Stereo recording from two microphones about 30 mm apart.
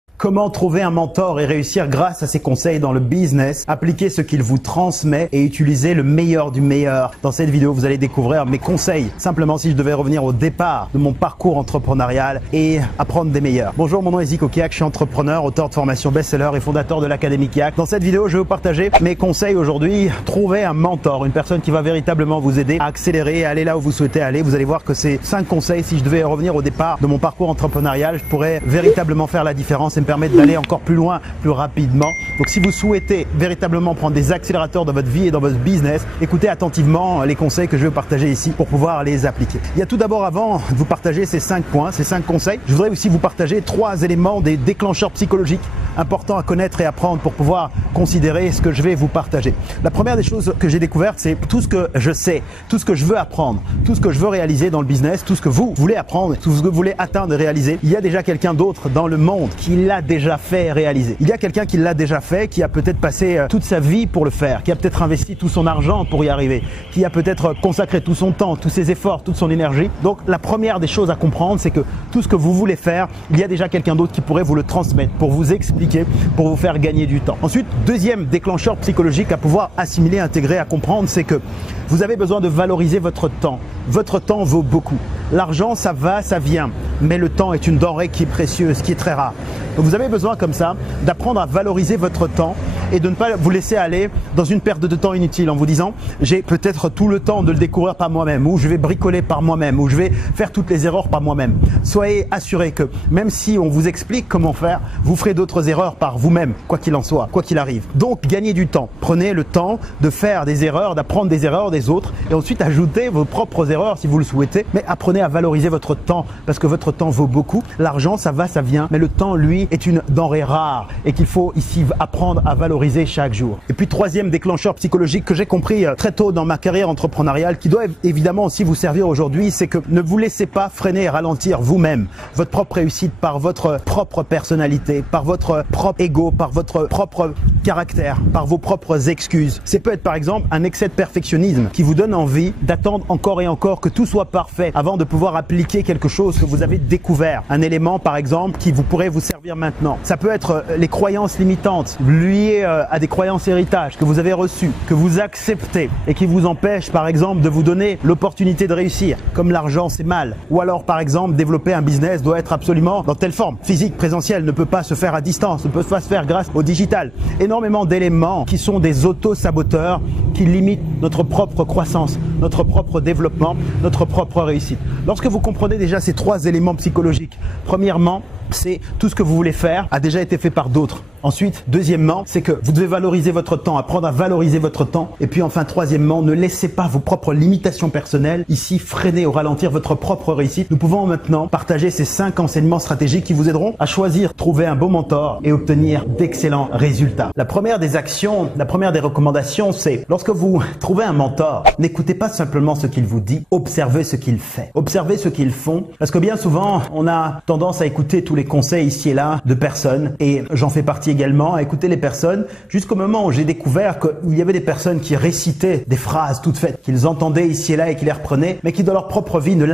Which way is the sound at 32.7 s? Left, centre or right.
Right.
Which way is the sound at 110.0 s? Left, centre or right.
Centre.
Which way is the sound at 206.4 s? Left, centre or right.
Centre.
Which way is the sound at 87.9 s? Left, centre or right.
Right.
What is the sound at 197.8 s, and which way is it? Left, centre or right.
A man's voice, right.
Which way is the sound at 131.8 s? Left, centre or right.
Right.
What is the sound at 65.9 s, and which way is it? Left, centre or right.
Speech, right.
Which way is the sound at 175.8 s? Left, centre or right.
Right.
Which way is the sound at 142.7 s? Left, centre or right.
Right.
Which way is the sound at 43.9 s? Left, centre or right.
Right.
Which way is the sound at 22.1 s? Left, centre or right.
Right.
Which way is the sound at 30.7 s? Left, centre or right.
Right.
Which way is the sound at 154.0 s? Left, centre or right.
Right.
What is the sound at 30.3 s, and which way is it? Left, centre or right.
Speech, centre.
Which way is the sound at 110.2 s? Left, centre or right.
Right.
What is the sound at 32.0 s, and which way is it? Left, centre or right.
Speech, centre.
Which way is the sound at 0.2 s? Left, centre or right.
Right.